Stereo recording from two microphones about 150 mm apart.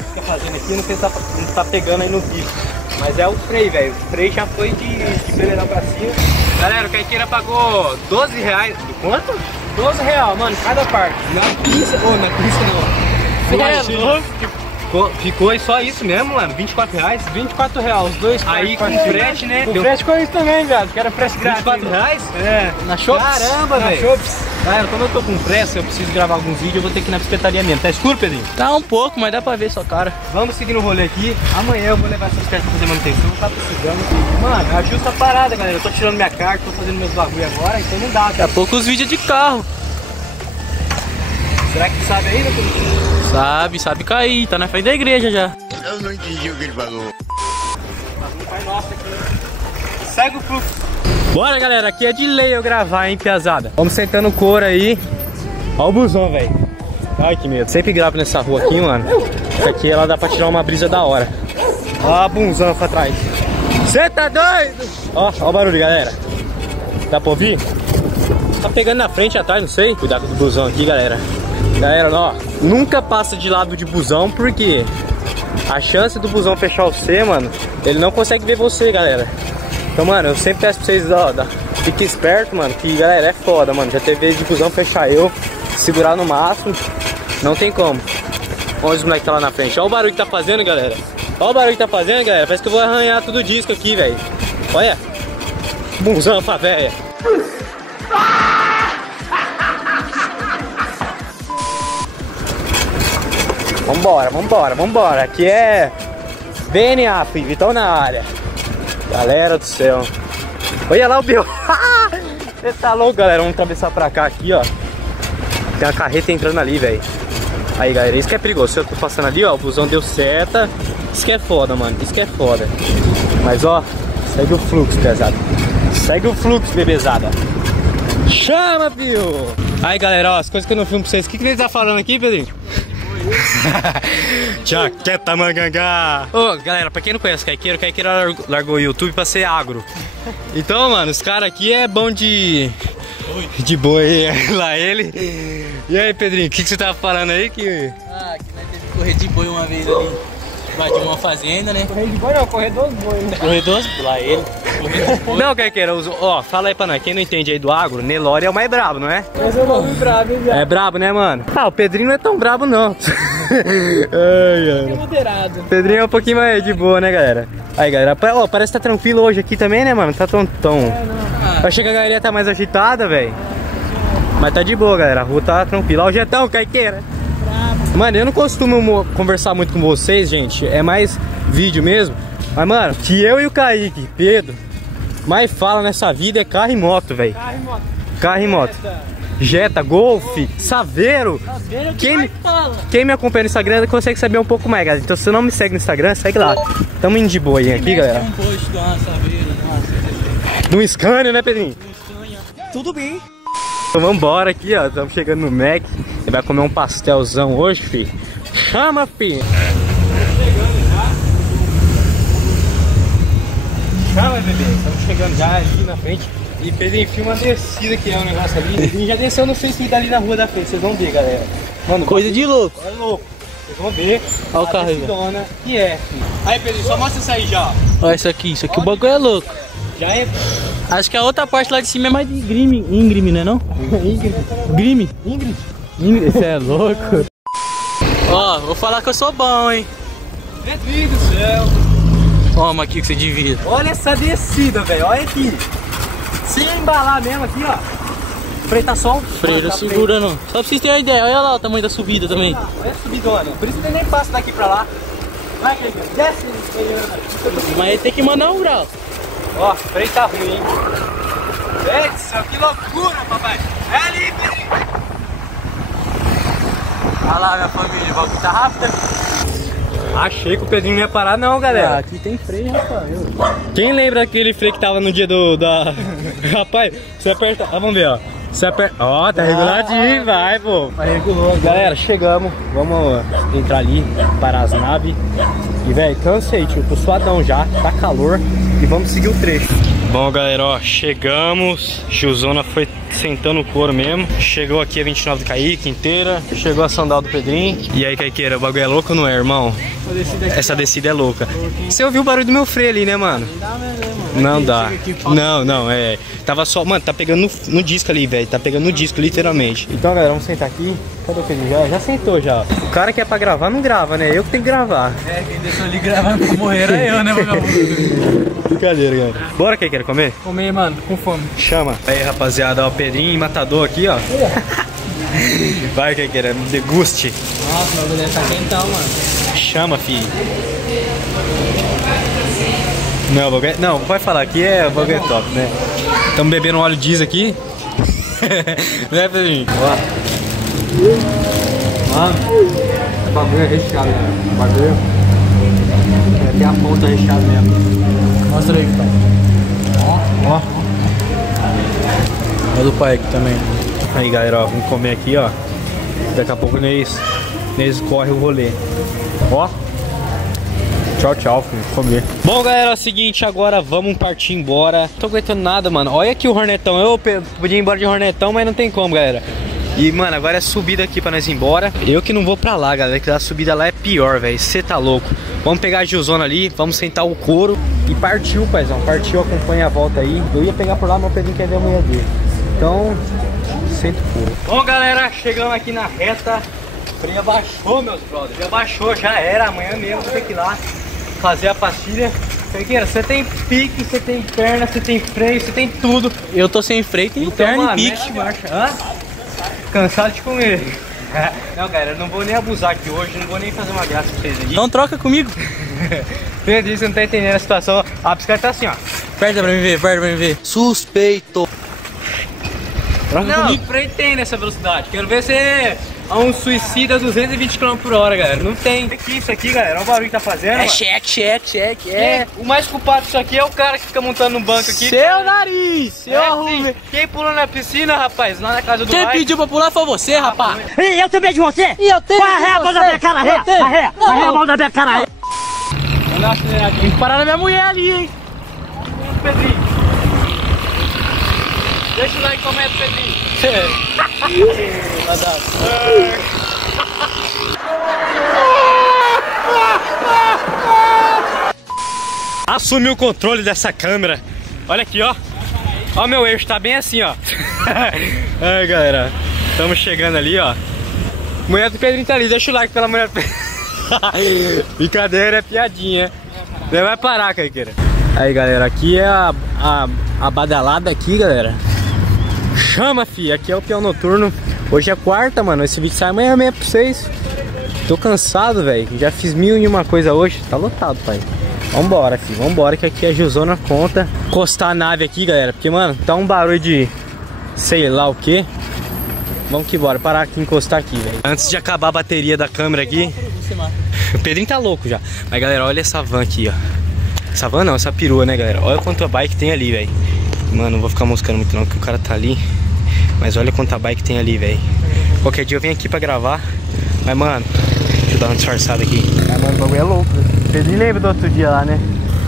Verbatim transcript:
Fica fazendo aqui, não sei se tá, não tá pegando aí no vídeo. Mas é o freio, velho. O freio já foi de, de peleirar pra cima. Galera, o Caiqueira pagou doze reais. De quanto? doze reais, mano, cada parte. Na pista, ou oh, na pista não. É louco. Ficou, ficou só isso mesmo, mano? vinte e quatro reais? vinte e quatro reais, os dois. Aí com frete, né? O frete com isso também, velho. Que era frete grátis. vinte e quatro reais? É. Na Shops. Caramba, velho. Galera, como eu tô com pressa, eu preciso gravar alguns vídeos, eu vou ter que ir na bicicletaria mesmo. Tá escuro, Pedrinho? Tá um pouco, mas dá pra ver sua cara. Vamos seguir no rolê aqui. Amanhã eu vou levar essas peças pra fazer manutenção, tá precisando. Mano, ajusta a parada, galera. Eu tô tirando minha carta, tô fazendo meus bagulho agora, então não dá. Daqui a pouco os vídeos de carro. Será que sabe ainda? Sabe, sabe cair. Tá na frente da igreja já. Eu não entendi o que ele falou. O pai nosso aqui. Segue o fluxo. Bora, galera, aqui é de lei eu gravar, hein, piazada. Vamos sentando o couro aí. Ó o busão, velho. Ai, que medo. Sempre gravo nessa rua aqui, mano. Isso aqui ela dá pra tirar uma brisa da hora. Ó a bunzão pra trás. Cê tá doido? Ó, ó o barulho, galera. Dá pra ouvir? Tá pegando na frente e atrás, não sei. Cuidado com o busão aqui, galera. Galera, ó, nunca passa de lado de busão, porque a chance do busão fechar você, mano, ele não consegue ver você, galera. Então, mano, eu sempre peço pra vocês, ó, fiquem espertos, mano, que, galera, é foda, mano. Já teve vez de busão fechar eu, segurar no máximo, não tem como. Olha os moleques que tá lá na frente. Olha o barulho que tá fazendo, galera. Olha o barulho que tá fazendo, galera. Parece que eu vou arranhar tudo o disco aqui, velho. Olha. Busão pra véia. Vambora, vambora, vambora. Aqui é B N A, filho. Vitão na área. Galera do céu. Olha lá o Bill. Você tá louco, galera. Vamos atravessar pra cá aqui, ó. Tem uma carreta entrando ali, velho. Aí, galera, isso que é perigoso. Se eu tô passando ali, ó, o busão deu seta. Isso que é foda, mano. Isso que é foda. Mas, ó, segue o fluxo, pesado. Segue o fluxo, bebezada. Chama, Bill. Aí, galera, ó, as coisas que eu não filmo pra vocês. O que que eles tá falando aqui, Pedrinho? Jaqueta mangangá. Ô, oh, galera, pra quem não conhece o Caiqueiro, o Caiqueiro largou o YouTube pra ser agro. Então, mano, os caras aqui é bom de... De boi, lá ele. E aí, Pedrinho, o que, que você tava falando aí? Que... Ah, que nós teve que correr de boi uma vez ali. Lá de uma fazenda, né? Correr de boi não, correr dos boi, né? Correr dos boi, lá ele. Não, Caiqueiro, ó, fala aí pra nós, quem não entende aí do agro, Nelore é o mais brabo, não é? Mas eu não brabo, hein, é brabo, né, mano? Ah, o Pedrinho não é tão brabo, não. Ai, é moderado. Pedrinho é um pouquinho mais de boa, né, galera? Aí, galera, ó, parece que tá tranquilo hoje aqui também, né, mano? Tá tão... tão... É, não. Ah. Eu achei que a galeria tá mais agitada, velho. Mas tá de boa, galera, a rua tá tranquila. Ó o jetão, Caiqueira. Mano, eu não costumo conversar muito com vocês, gente. É mais vídeo mesmo. Mas, mano, que eu e o Kaique, Pedro, mais fala nessa vida é carro e moto, velho. Carro e moto. Carro e moto. Jetta, Golf, Saveiro. Saveiro quem, me, quem me acompanha no Instagram consegue saber um pouco mais, galera. Então, se você não me segue no Instagram, segue lá. Tamo indo de boa aí aqui, galera. Um post de uma Saveiro, no Scania, né, Pedrinho? No Scania. Tudo bem. Então vambora aqui, ó. Estamos chegando no Mac. Ele vai comer um pastelzão hoje, filho. Chama, filho. Chegando já. Chama, bebê. Estamos chegando já aqui na frente. E Pedrinho, filma uma descida que é um negócio ali. Pedrinho já desceu no Facebook ali na rua da frente. Vocês vão ver, galera. Mano, coisa de louco. É louco. Vocês vão ver. Olha o carro aí, dona que é, filho. Aí, Pedrinho, só mostra isso aí já. Olha isso aqui. Isso aqui o bagulho é louco. Já é. Acho que a outra parte lá de cima é mais de íngreme, íngreme, né não? Íngreme. Íngreme. Íngreme. Você é louco. Ó, vou falar que eu sou bom, hein. Meu Deus do céu. Toma aqui que você divide. Olha essa descida, velho. Olha aqui. Se embalar mesmo aqui, ó. O freio tá só. O freio tá segurando. Só pra vocês terem uma ideia. Olha lá o tamanho da subida também. Olha, olha a subidona. Por isso que nem passa daqui pra lá. Vai, que desce. Mas ele tem que mandar um grau. Ó, o freio tá ruim, hein? Eita, que loucura, papai! É ali, Olha lá, minha família, o bagulho tá rápido. Achei que o Pedrinho não ia parar não, galera. Ah, aqui tem freio, rapaz. Quem lembra aquele freio que tava no dia do... da... Rapaz, você aperta... Ah, vamos ver, ó. Você aperta... Ó, oh, tá reguladinho, ah, vai, pô. Vai regulou. Galera, chegamos. Vamos entrar ali, parar as naves. E, velho, cansei, tio. Tô suadão já, tá calor. E vamos seguir o trecho. Bom, galera, ó, chegamos. Gilzona foi sentando o couro mesmo. Chegou aqui a vinte e nove do Kaique inteira. Chegou a sandal do Pedrinho. E aí, Kaiqueira, o bagulho é louco ou não é, irmão? Descida Essa descida é louca. Você ouviu o barulho do meu freio ali, né, mano? Não dá, né, mano? Não dá. Não, não, é. Tava só. Mano, tá pegando no, no disco ali, velho. Tá pegando no disco, literalmente. Então, galera, vamos sentar aqui. Cadê o Pedrinho? Já, já sentou já. O cara que é pra gravar, não grava, né? Eu que tenho que gravar. É, quem deixou ali gravando pra morrer era eu, né, meu? Brincadeira, galera. Bora, quem quer comer? Comer, mano, com fome. Chama. Aí, rapaziada, ó, o Pedrinho Matador aqui, ó. Vai, quem quer, deguste. Nossa, o bagulho deve tá quentão, mano. Chama, filho. Não, o bagulho... Não, pode falar aqui, é o bagulho é top, né? Estamos bebendo um óleo diesel aqui. Né, Pedrinho? Ó. Mano, o bagulho é recheado, né? O bagulho é até a ponta recheada mesmo. Mostra aí, pai. Ó, ó. Olha do pai aqui também. Aí, galera, ó, vamos comer aqui, ó. Daqui a pouco nós, nós corre o rolê. Ó. Tchau, tchau, filho. Comer. Bom, galera, é o seguinte, agora vamos partir embora. Não tô aguentando nada, mano. Olha aqui o Hornetão. Eu podia ir embora de Hornetão, mas não tem como, galera. E, mano, agora é subida aqui pra nós ir embora. Eu que não vou pra lá, galera, que a subida lá é pior, velho. Você tá louco. Vamos pegar a Gilzona ali, vamos sentar o couro. E partiu, paizão. Partiu, acompanha a volta aí. Eu ia pegar por lá, mas o Pedrinho quer ver a mulher dele. Então, senta o couro. Bom, galera, chegamos aqui na reta. O freio abaixou, meus brothers. Já baixou, já era. Amanhã mesmo vou ter que ir lá fazer a pastilha. Você tem pique, você tem perna, você tem freio, você tem tudo. Eu tô sem freio, tem então, perna e pique. Hã? Cansado de comer. Não, galera, eu não vou nem abusar aqui hoje, não vou nem fazer uma graça pra vocês aqui. Não troca comigo. Entendi, você não tá entendendo a situação. A bicicleta tá assim, ó. Perto pra mim ver, perto pra mim ver. Suspeito. Troca não, comigo. Freio tem nessa velocidade. Quero ver você a um suicida a duzentos e vinte quilômetros por hora, galera. Não tem. O que é isso aqui, galera? Olha o barulho que tá fazendo. É cheque, cheque, cheque. É. O mais culpado disso aqui é o cara que fica montando no banco aqui. Seu nariz! Seu é, arrume. Quem pulou na piscina, rapaz? Lá na casa do Quem like. pediu pra pular foi você, ah, rapaz. E eu também de você? E eu tenho. Arré a mão da minha cara, arré. Arré. Arré a mão da minha cara. Vamos dar uma aceleradinha. Tem que parar na minha mulher ali, hein? Pedrinho. Deixa o like e comenta, Pedrinho. Vai dar. Assumi o controle dessa câmera. Olha aqui, ó. Ó, meu eixo tá bem assim, ó. Ai, galera. Estamos chegando ali, ó. Mulher do Pedrinho tá ali. Deixa o like pela mulher do Pedrinho. Brincadeira, é piadinha. Não vai parar, Kaiqueira. Aí, galera, aqui é a, a, a badalada aqui, galera. Chama, fi, aqui é o peão noturno. Hoje é quarta, mano, esse vídeo sai amanhã mesmo pra vocês. Tô cansado, velho. Já fiz mil e uma coisa hoje. Tá lotado, pai. Vambora, fi, vambora que aqui a Gilzona conta. Encostar a nave aqui, galera. Porque, mano, tá um barulho de sei lá o que. Vamos que bora, parar aqui, encostar aqui, velho. Antes de acabar a bateria da câmera aqui. O Pedrinho tá louco já. Mas, galera, olha essa van aqui, ó. Essa van não, essa perua, né, galera? Olha quanta bike tem ali, velho. Mano, não vou ficar moscando muito não, porque o cara tá ali. Mas olha quanta bike tem ali, velho. Qualquer dia eu venho aqui pra gravar. Mas, mano, deixa eu dar uma disfarçada aqui. Ah, mano, o bagulho é louco. Vocês me lembram do outro dia lá, né?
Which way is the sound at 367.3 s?
15° left (ahead or behind).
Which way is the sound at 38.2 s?
10° left (ahead or behind).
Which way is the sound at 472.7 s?
30° right (ahead or behind).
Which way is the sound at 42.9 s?
25° left (ahead or behind).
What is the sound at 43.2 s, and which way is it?
Speech, 10° left (ahead or behind).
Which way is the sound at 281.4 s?
50° left (ahead or behind).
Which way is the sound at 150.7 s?
30° left (ahead or behind).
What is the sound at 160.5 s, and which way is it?
Speech, 30° right (ahead or behind).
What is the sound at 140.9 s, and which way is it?
A man's voice, 40° left (ahead or behind).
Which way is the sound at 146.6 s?
10° left (ahead or behind).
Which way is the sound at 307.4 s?
55° left (ahead or behind).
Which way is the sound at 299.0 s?
40° left (ahead or behind).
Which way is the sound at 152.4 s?
15° right (ahead or behind).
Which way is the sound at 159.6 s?
35° left (ahead or behind).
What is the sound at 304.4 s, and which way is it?
Speech, 30° left (ahead or behind).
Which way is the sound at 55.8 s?
35° right (ahead or behind).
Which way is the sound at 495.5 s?
10° left (ahead or behind).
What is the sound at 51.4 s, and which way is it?
Speech, 35° right (ahead or behind).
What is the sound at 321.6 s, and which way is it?
A man's voice, 20° left (ahead or behind).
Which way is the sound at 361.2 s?
15° left (ahead or behind).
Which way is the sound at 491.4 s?
25° left (ahead or behind).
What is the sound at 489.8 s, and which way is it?
Speech, 25° right (ahead or behind).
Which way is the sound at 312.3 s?
40° left (ahead or behind).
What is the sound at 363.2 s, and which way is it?
Speech, 50° left (ahead or behind).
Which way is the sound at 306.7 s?
45° left (ahead or behind).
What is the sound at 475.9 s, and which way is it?
Speech, 35° right (ahead or behind).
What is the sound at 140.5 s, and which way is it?
A man's voice, 25° left (ahead or behind).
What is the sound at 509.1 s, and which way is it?
Speech, 90° right.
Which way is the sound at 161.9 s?
20° right (ahead or behind).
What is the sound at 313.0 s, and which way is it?
Speech, 20° left (ahead or behind).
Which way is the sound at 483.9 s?
15° right (ahead or behind).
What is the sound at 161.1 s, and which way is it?
Speech, 5° right (ahead or behind).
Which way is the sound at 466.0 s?
40° left (ahead or behind).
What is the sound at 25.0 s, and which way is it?
Speech, centre (ahead or behind).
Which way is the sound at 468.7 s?
25° right (ahead or behind).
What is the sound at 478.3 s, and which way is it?
Speech, 30° right (ahead or behind).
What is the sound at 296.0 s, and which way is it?
Speech, 30° left (ahead or behind).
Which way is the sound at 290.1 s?
5° left (ahead or behind).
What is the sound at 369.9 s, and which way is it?
Speech, 20° left (ahead or behind).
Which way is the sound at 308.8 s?
55° left (ahead or behind).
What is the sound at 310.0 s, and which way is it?
Speech, 25° left (ahead or behind).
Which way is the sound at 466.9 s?
15° left (ahead or behind).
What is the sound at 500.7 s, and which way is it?
Speech, 5° right (ahead or behind).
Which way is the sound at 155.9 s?
30° left (ahead or behind).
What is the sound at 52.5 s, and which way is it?
Speech, 15° right (ahead or behind).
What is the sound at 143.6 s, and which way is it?
Speech, 55° left (ahead or behind).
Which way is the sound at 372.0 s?
50° left (ahead or behind).